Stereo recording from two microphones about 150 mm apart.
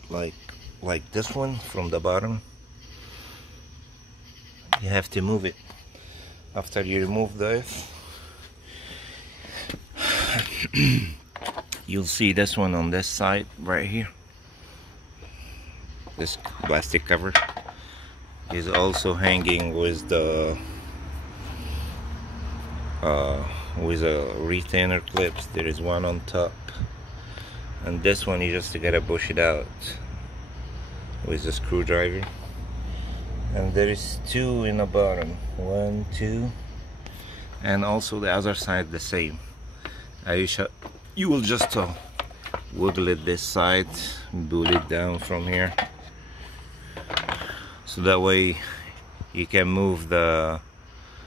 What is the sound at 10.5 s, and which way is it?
Throat clearing, 55° right (ahead or behind).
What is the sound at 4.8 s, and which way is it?
Speech, 30° right (ahead or behind).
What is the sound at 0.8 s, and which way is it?
Speech, 40° right (ahead or behind).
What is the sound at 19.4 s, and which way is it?
Speech, 50° right (ahead or behind).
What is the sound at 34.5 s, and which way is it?
Speech, 40° right (ahead or behind).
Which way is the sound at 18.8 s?
30° right (ahead or behind).